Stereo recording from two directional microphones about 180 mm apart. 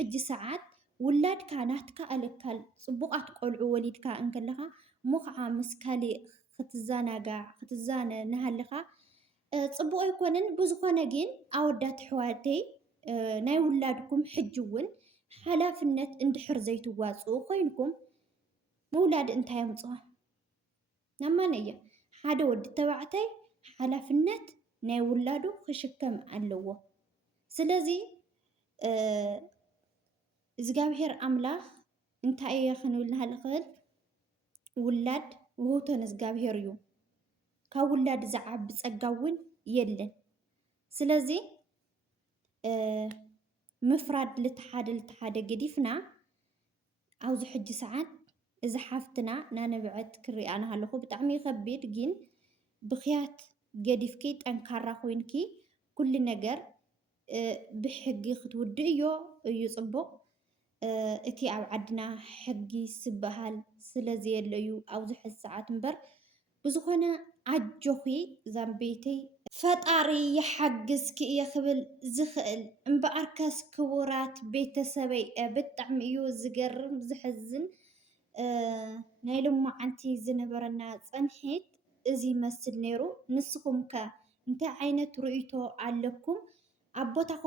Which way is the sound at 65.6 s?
30° right (ahead or behind).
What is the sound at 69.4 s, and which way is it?
A woman's voice, 35° right (ahead or behind).